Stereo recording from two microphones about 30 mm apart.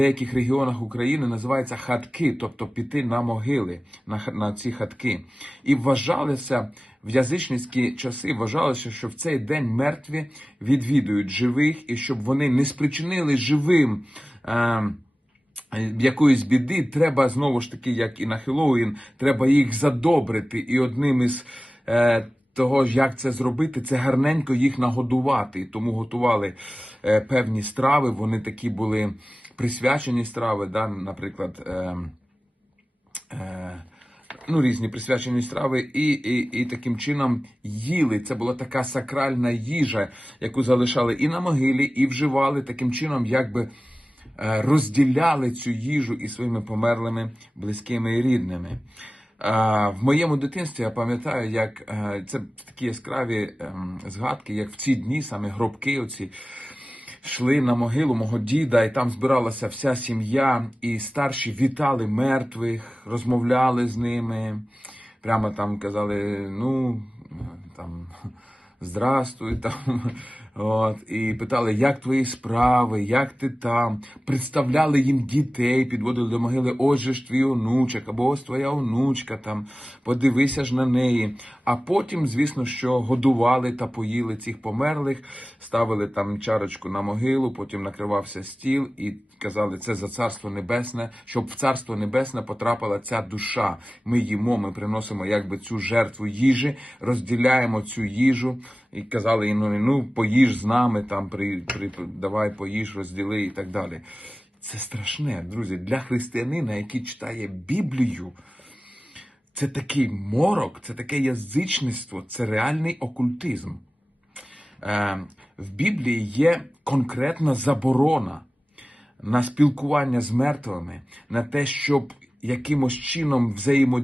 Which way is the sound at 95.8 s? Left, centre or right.
Right.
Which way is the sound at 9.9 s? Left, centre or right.
Right.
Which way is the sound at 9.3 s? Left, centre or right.
Right.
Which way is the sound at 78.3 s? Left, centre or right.
Right.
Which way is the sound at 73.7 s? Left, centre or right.
Right.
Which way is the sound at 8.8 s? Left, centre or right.
Right.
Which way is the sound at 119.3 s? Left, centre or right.
Right.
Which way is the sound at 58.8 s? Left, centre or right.
Right.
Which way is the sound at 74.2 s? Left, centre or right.
Right.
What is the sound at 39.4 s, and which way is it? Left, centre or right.
Speech, right.